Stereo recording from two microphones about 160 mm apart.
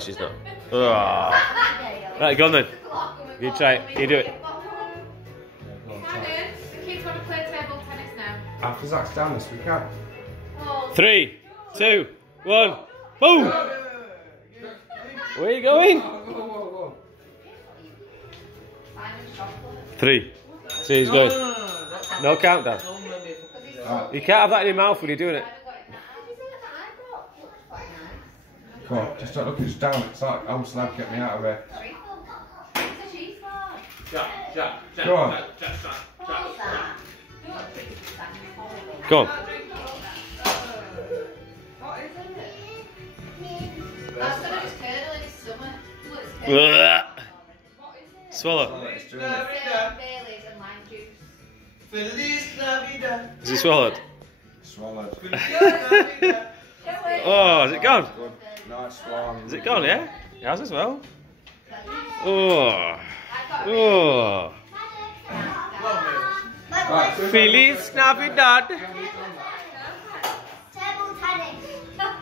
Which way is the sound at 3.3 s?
70° right (ahead or behind).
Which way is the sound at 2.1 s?
25° right (ahead or behind).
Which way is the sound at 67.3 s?
25° right (ahead or behind).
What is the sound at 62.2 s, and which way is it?
Speech, 30° right (ahead or behind).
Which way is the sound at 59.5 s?
20° right (ahead or behind).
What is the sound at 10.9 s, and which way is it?
A man's voice, 45° right (ahead or behind).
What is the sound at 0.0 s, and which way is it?
Speech, 5° left (ahead or behind).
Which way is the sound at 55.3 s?
20° right (ahead or behind).